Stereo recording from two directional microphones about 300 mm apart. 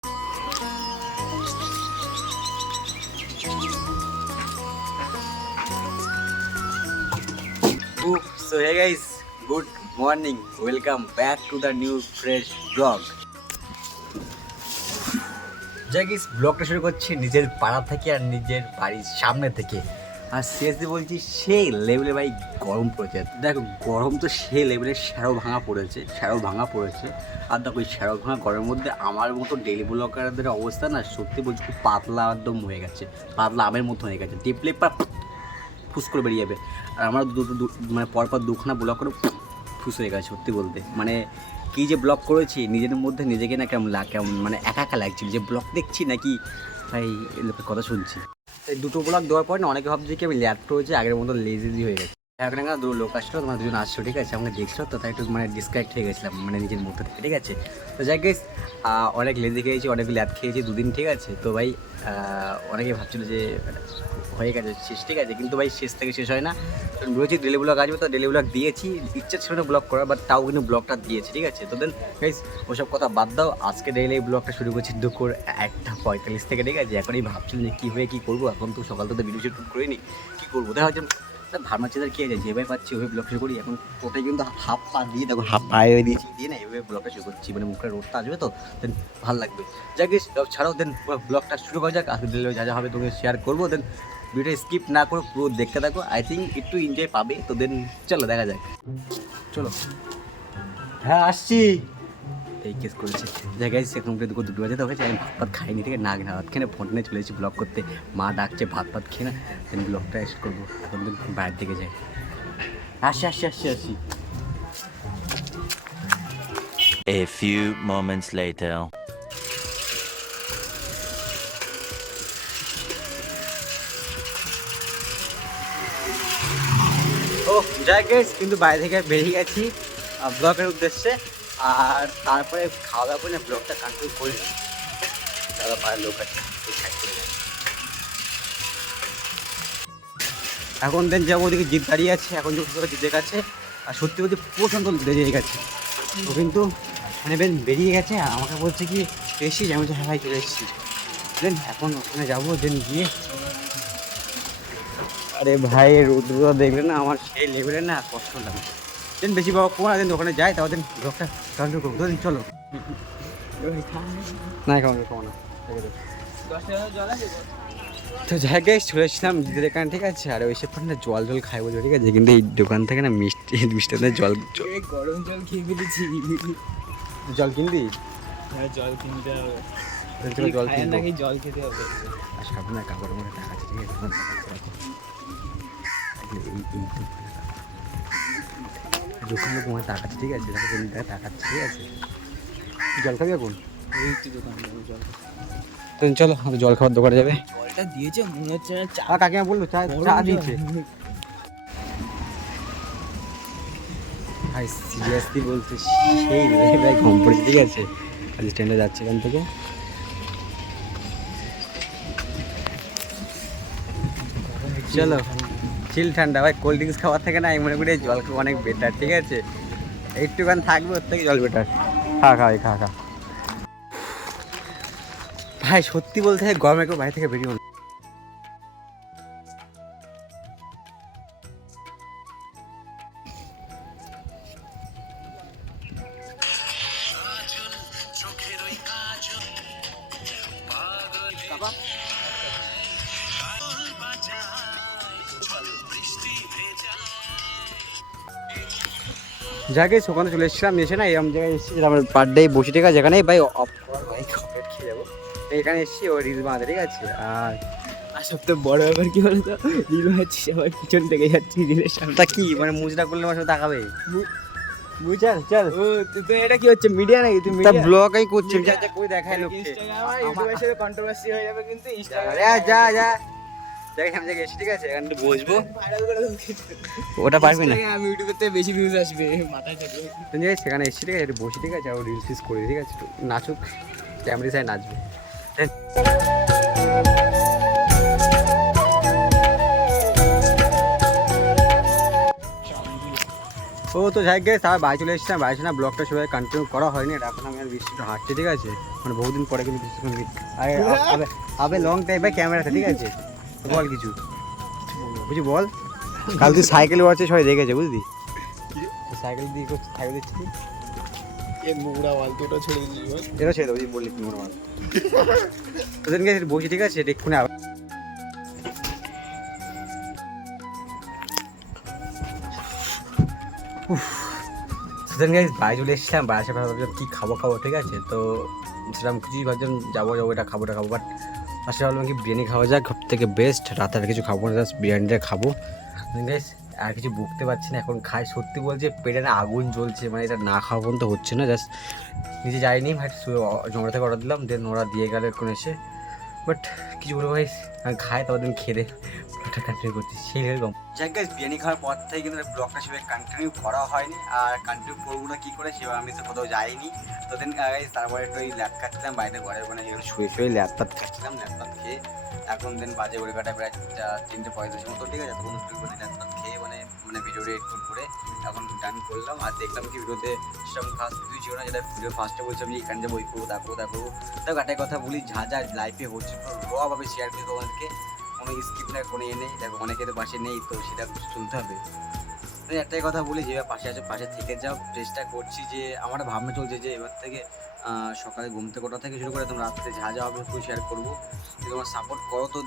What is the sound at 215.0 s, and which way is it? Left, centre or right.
Speech, centre.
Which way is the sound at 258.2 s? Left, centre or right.
Centre.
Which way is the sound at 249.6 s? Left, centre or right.
Centre.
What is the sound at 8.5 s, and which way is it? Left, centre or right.
Speech, centre.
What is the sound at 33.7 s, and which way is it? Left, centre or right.
Speech, centre.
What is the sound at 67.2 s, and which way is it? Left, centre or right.
Speech, centre.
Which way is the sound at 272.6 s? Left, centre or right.
Centre.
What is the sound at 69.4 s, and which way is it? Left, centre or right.
Speech, centre.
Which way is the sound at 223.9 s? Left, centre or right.
Centre.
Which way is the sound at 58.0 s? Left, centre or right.
Centre.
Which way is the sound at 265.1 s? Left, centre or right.
Centre.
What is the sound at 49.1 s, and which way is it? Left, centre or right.
Speech, centre.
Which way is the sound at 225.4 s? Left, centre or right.
Centre.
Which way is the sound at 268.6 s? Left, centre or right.
Right.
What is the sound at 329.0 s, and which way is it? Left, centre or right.
Speech, centre.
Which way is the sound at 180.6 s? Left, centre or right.
Right.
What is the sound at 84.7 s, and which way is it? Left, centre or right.
Speech, centre.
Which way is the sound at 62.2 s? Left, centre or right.
Centre.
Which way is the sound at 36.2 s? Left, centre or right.
Centre.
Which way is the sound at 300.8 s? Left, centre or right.
Right.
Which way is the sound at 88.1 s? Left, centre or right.
Centre.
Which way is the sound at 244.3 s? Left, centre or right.
Centre.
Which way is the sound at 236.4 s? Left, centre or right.
Centre.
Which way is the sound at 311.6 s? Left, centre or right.
Right.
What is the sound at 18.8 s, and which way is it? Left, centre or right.
Speech, centre.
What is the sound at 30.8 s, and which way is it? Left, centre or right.
Speech, centre.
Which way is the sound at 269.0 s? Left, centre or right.
Centre.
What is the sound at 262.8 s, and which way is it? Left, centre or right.
Speech, centre.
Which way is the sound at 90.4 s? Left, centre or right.
Centre.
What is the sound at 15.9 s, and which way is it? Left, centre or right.
Speech, centre.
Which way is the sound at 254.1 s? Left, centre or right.
Centre.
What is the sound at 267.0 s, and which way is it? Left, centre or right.
Speech, centre.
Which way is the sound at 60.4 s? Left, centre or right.
Left.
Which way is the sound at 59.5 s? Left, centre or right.
Centre.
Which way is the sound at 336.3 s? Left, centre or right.
Centre.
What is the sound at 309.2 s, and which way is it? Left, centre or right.
Speech, centre.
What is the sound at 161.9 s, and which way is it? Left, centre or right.
Speech, centre.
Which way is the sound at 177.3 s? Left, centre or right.
Centre.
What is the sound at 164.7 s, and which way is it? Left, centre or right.
Speech, centre.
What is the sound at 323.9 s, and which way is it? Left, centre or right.
Speech, centre.